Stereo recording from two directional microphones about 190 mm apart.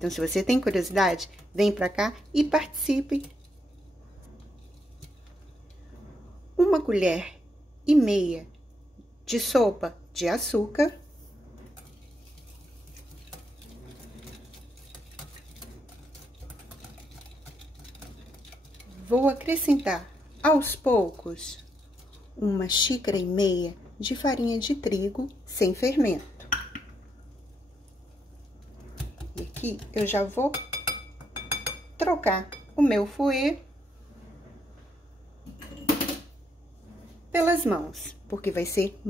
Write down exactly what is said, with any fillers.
Então, se você tem curiosidade, vem pra cá e participe. Uma colher e meia de sopa de açúcar. Vou acrescentar aos poucos uma xícara e meia de farinha de trigo sem fermento. E aqui eu já vou trocar o meu fouet pelas mãos, porque vai ser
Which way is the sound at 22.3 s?
20° left (ahead or behind).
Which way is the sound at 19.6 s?
5° right (ahead or behind).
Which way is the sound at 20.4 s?
10° left (ahead or behind).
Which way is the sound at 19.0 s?
10° right (ahead or behind).